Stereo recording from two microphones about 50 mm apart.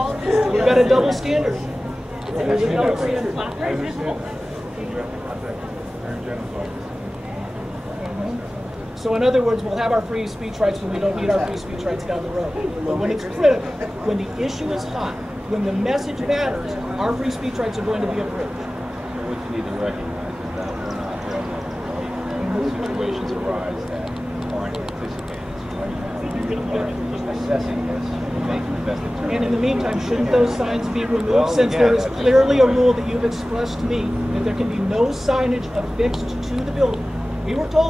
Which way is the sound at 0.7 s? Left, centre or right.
Centre.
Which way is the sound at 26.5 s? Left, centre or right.
Centre.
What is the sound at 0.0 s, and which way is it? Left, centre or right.
Chatter, centre.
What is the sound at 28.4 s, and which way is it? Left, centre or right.
Speech, centre.